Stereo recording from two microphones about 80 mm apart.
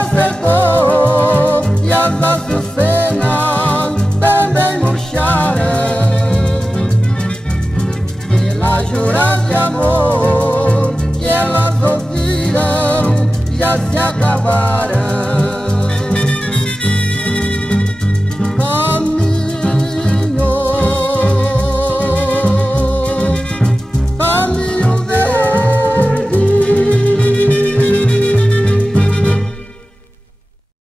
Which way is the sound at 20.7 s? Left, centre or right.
Left.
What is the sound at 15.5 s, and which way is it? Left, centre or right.
Music, centre.